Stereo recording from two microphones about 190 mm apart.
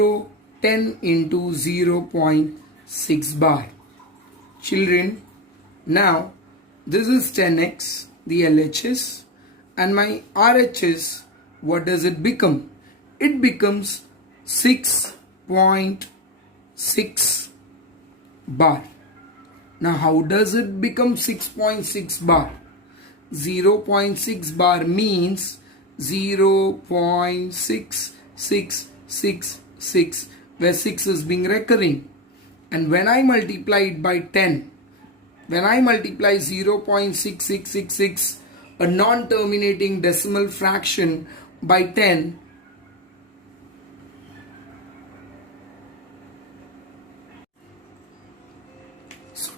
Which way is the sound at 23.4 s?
60° left (ahead or behind).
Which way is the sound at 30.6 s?
60° left (ahead or behind).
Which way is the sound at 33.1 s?
60° left (ahead or behind).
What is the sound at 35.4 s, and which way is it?
Speech, 60° left (ahead or behind).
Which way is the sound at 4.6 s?
55° left (ahead or behind).